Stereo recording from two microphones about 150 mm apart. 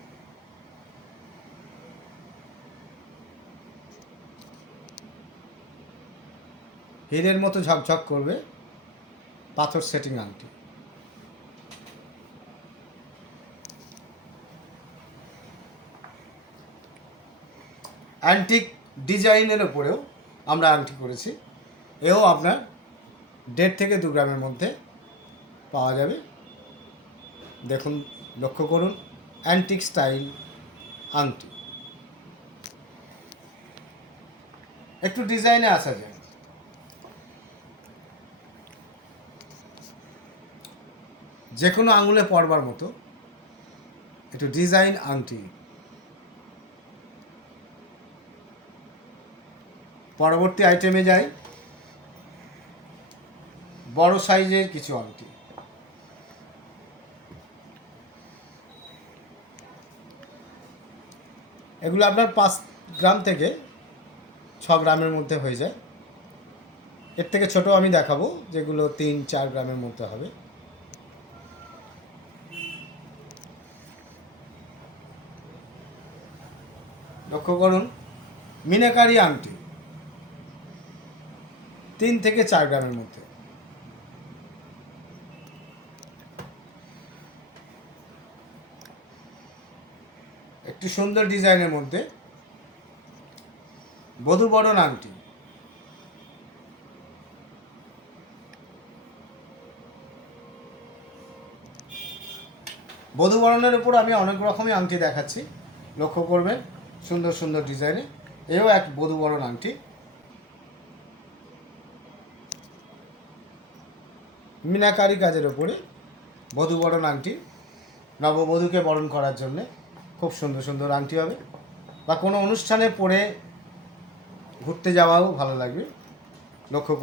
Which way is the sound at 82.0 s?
50° left (ahead or behind).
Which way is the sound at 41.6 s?
90° left.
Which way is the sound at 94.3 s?
50° left (ahead or behind).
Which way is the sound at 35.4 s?
30° left (ahead or behind).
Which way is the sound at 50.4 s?
55° left (ahead or behind).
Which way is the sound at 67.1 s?
50° left (ahead or behind).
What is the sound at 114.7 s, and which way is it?
Speech, 50° left (ahead or behind).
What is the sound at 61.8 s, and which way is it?
A man's voice, 50° left (ahead or behind).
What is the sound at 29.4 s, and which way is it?
Speech, 55° left (ahead or behind).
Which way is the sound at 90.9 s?
45° left (ahead or behind).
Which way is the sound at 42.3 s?
90° left.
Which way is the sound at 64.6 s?
50° left (ahead or behind).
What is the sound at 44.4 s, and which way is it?
Speech, 75° left (ahead or behind).